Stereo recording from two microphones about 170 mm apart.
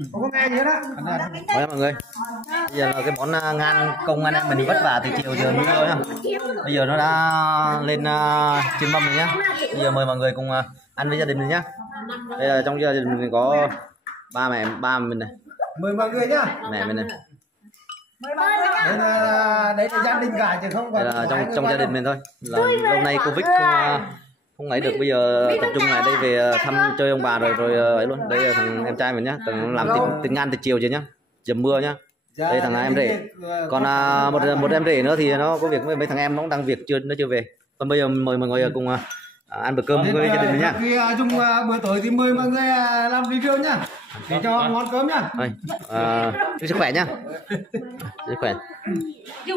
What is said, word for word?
Không có nghe gì hết á. Đấy mọi người. Bây giờ là cái món ngan công anh em mình vất vả từ chiều giờ mới thôi ha. Bây giờ nó đã lên uh, trên mâm rồi nhá. Bây giờ mời mọi người cùng uh, ăn với gia đình mình nhá. Đây là trong gia đình mình có ba mẹ ba mình này. Mời mọi người nhá. Mẹ mình này. Đây là, đấy là gia đình cả chứ không phải là trong trong gia đình mình thôi. Là lâu nay Covid không không ấy được, bây giờ tập trung lại đây về thăm chơi ông bà rồi rồi ấy luôn. Đây là thằng em trai mình nhá, thằng làm tiếng, tiếng ngan từ chiều rồi nhá, dầm mưa nhá. Đây thằng em rể, còn à, một một em rể nữa thì nó có việc với mấy thằng em, nó cũng đang việc chưa nó chưa về. Còn bây giờ mời mọi người cùng à, ăn bữa cơm với gia đình mình nhá. Khi chung bữa tối thì mời mọi người làm review nhá, để cho món cơm nhá. Rồi, à, sức khỏe nhá, sức khỏe.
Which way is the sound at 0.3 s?
50° right (ahead or behind).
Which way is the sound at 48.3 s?
10° left (ahead or behind).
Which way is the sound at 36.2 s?
5° right (ahead or behind).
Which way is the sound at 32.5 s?
20° right (ahead or behind).